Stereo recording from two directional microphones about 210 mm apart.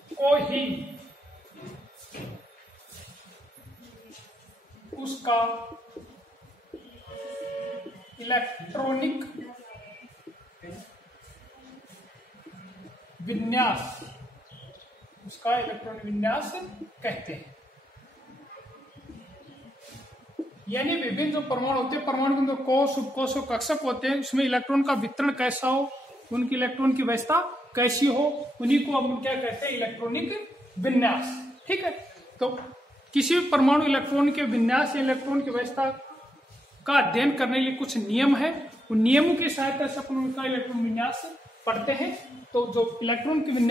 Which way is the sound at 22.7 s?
5° left (ahead or behind).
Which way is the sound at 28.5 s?
5° right (ahead or behind).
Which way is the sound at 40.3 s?
5° left (ahead or behind).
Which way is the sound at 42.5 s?
20° left (ahead or behind).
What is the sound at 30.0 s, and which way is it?
A woman's voice, 10° left (ahead or behind).